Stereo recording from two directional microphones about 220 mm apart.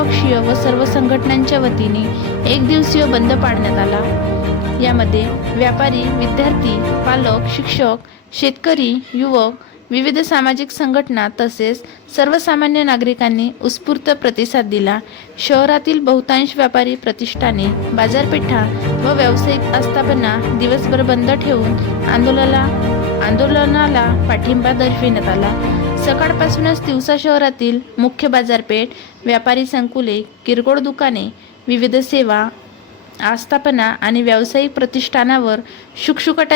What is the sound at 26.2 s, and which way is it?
A woman's voice, 50° left (ahead or behind).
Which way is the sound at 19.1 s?
50° left (ahead or behind).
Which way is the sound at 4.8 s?
50° left (ahead or behind).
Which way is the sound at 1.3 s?
50° left (ahead or behind).